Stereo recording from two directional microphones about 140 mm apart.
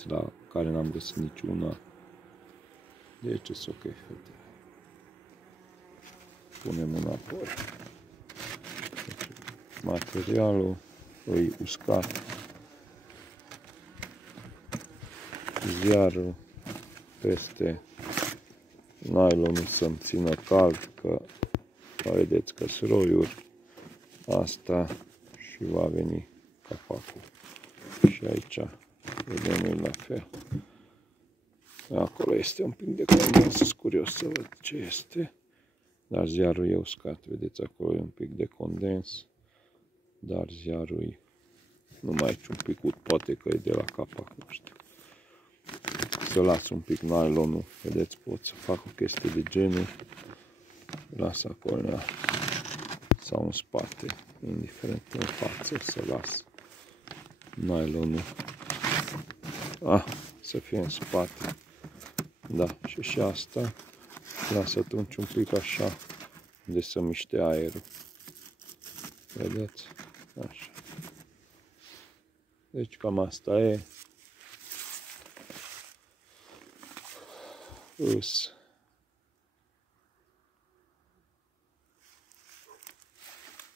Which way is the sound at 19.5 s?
15° left (ahead or behind).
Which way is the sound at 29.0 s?
30° left (ahead or behind).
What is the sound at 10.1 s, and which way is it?
Speech, centre (ahead or behind).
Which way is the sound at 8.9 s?
Centre (ahead or behind).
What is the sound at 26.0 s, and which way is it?
Speech, centre (ahead or behind).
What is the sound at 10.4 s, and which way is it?
Speech, 10° left (ahead or behind).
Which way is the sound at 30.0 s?
Centre (ahead or behind).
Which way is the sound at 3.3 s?
Centre (ahead or behind).